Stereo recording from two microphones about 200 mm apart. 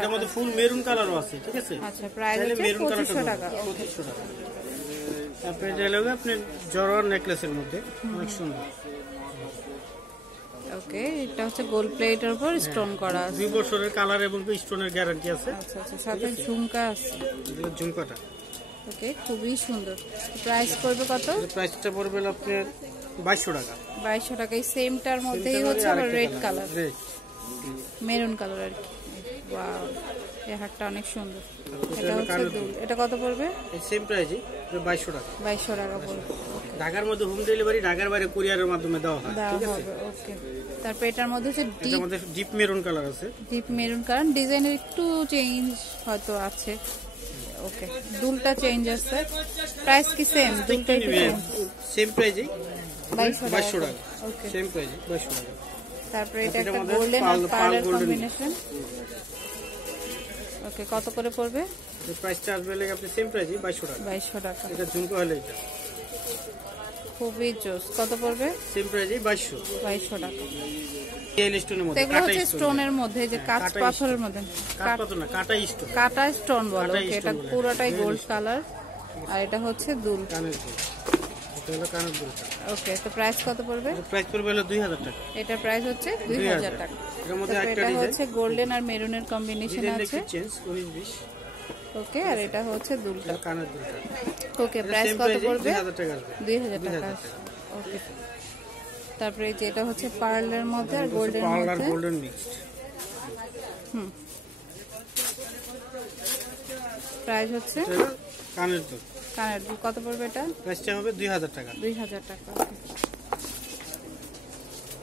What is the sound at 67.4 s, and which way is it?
Speech, 5° right (ahead or behind).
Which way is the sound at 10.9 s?
Centre (ahead or behind).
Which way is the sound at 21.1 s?
5° right (ahead or behind).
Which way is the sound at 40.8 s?
10° right (ahead or behind).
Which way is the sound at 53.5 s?
Centre (ahead or behind).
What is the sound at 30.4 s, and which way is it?
A woman's voice, 5° right (ahead or behind).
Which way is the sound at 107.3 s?
10° right (ahead or behind).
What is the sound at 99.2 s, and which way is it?
A woman's voice, 10° right (ahead or behind).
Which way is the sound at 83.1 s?
10° right (ahead or behind).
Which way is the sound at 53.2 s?
10° left (ahead or behind).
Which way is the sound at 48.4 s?
10° right (ahead or behind).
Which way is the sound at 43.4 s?
10° right (ahead or behind).